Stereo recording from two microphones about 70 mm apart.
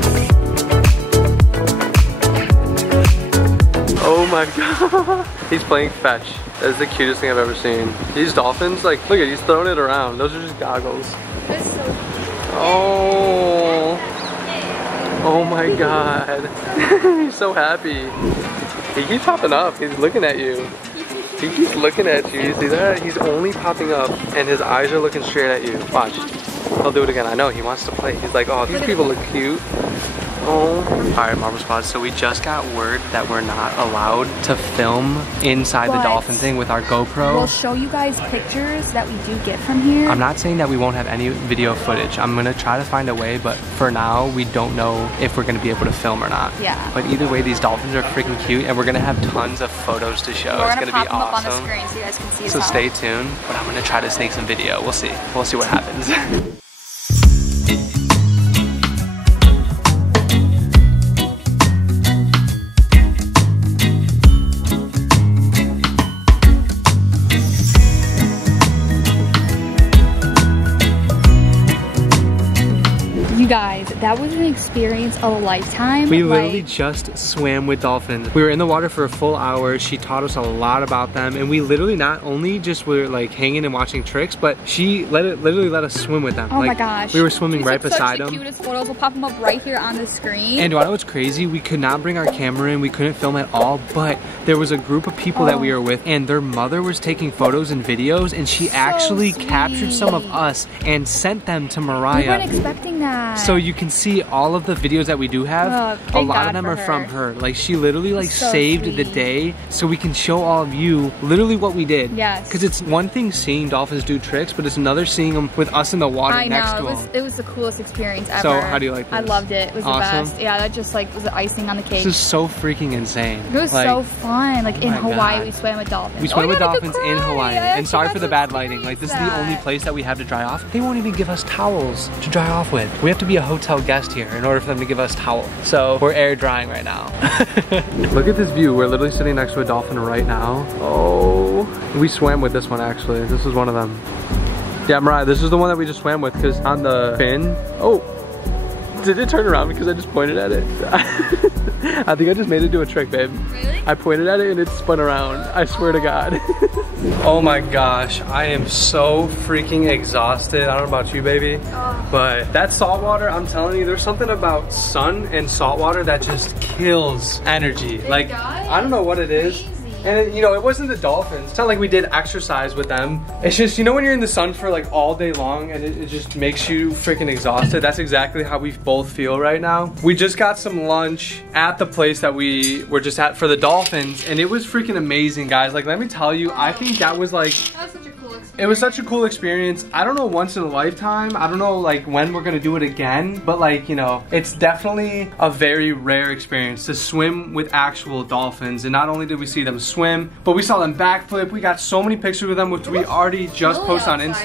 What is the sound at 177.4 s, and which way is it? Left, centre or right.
Speech, left.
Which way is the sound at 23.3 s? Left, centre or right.
Centre.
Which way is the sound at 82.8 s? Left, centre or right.
Right.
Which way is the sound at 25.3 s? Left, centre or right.
Left.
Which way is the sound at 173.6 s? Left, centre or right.
Centre.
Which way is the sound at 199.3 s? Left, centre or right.
Left.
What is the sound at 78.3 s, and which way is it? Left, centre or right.
Speech, right.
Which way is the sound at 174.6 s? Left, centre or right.
Centre.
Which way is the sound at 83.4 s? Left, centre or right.
Centre.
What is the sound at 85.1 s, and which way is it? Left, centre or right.
Speech, left.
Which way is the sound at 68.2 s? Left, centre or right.
Centre.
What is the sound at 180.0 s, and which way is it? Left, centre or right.
Speech, centre.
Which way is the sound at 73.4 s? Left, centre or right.
Left.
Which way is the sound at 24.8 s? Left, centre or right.
Centre.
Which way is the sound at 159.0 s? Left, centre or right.
Left.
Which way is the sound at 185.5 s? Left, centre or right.
Centre.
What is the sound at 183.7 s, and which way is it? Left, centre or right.
Speech, right.